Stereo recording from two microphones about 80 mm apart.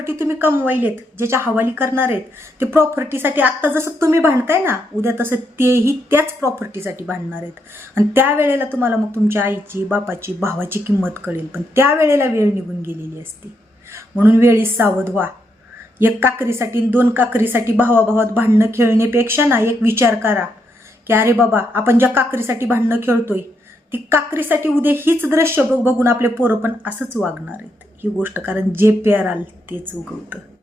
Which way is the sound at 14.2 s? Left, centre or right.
Right.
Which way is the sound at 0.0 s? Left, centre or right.
Right.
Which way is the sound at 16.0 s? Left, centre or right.
Right.